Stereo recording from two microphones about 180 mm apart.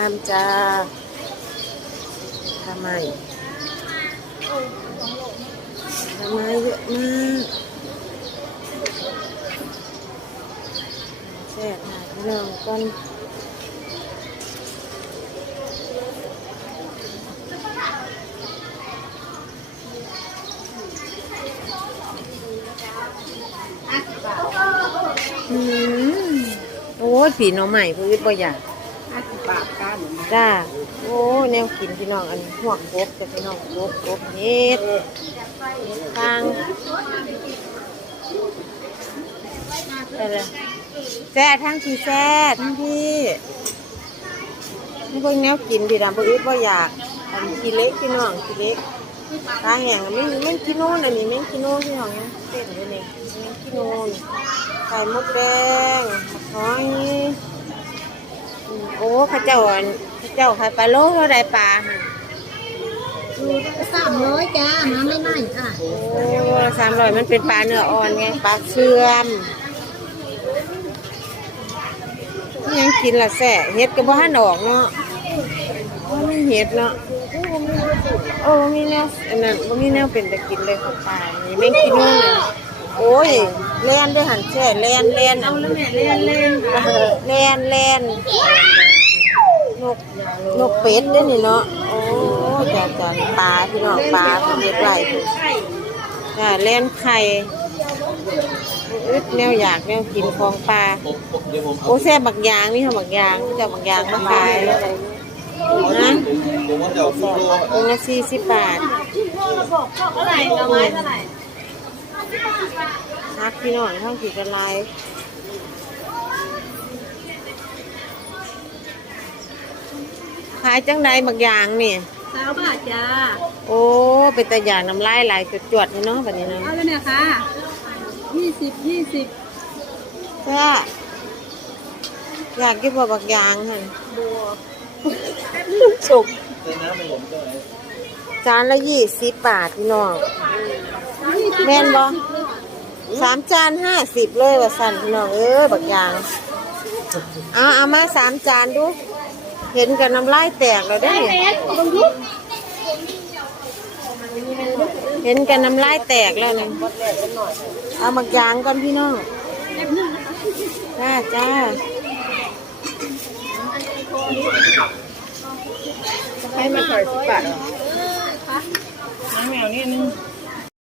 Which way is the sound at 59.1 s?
45° left (ahead or behind).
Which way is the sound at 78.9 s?
50° left (ahead or behind).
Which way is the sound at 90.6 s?
20° left (ahead or behind).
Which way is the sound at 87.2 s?
25° left (ahead or behind).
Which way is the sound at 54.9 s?
15° left (ahead or behind).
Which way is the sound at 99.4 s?
35° left (ahead or behind).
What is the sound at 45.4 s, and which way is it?
Speech, 25° left (ahead or behind).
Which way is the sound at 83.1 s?
20° left (ahead or behind).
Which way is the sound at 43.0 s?
35° left (ahead or behind).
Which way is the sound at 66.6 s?
55° left (ahead or behind).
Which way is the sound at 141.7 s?
20° left (ahead or behind).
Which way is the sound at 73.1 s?
35° left (ahead or behind).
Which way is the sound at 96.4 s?
35° left (ahead or behind).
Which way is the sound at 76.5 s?
45° left (ahead or behind).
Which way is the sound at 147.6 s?
20° left (ahead or behind).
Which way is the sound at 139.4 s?
10° left (ahead or behind).